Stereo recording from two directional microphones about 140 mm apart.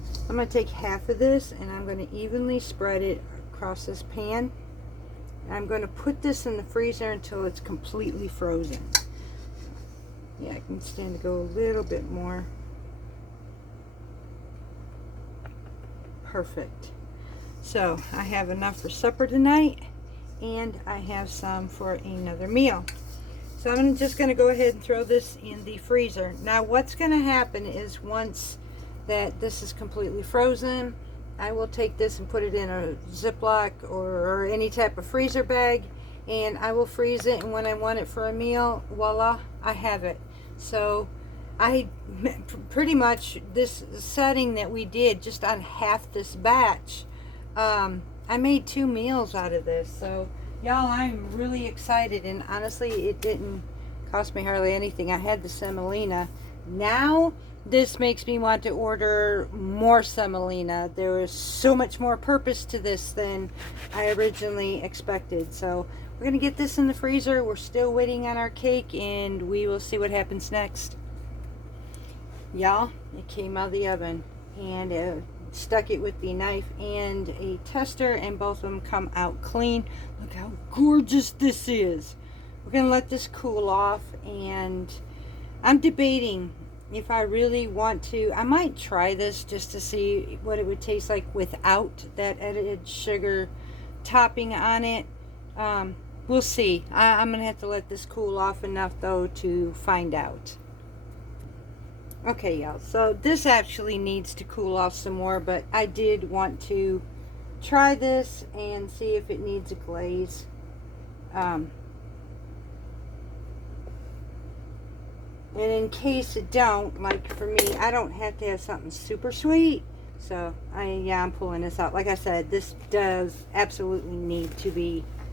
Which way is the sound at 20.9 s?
40° left (ahead or behind).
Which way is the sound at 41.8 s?
45° left (ahead or behind).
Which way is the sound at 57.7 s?
35° left (ahead or behind).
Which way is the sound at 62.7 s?
35° left (ahead or behind).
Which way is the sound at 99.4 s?
35° left (ahead or behind).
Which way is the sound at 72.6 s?
55° left (ahead or behind).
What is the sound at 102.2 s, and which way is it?
A woman's voice, 45° left (ahead or behind).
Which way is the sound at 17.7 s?
55° left (ahead or behind).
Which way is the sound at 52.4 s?
25° left (ahead or behind).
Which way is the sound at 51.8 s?
60° left (ahead or behind).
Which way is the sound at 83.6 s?
30° left (ahead or behind).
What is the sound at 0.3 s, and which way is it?
A woman's voice, 25° left (ahead or behind).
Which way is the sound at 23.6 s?
70° left (ahead or behind).